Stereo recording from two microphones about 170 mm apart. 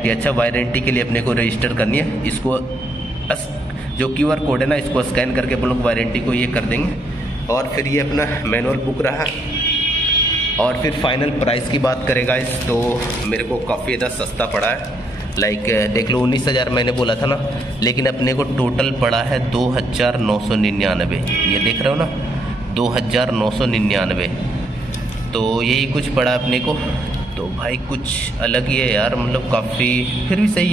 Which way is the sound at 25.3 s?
Centre (ahead or behind).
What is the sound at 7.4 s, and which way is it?
A man's voice, 20° left (ahead or behind).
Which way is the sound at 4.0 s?
5° left (ahead or behind).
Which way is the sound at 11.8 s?
15° left (ahead or behind).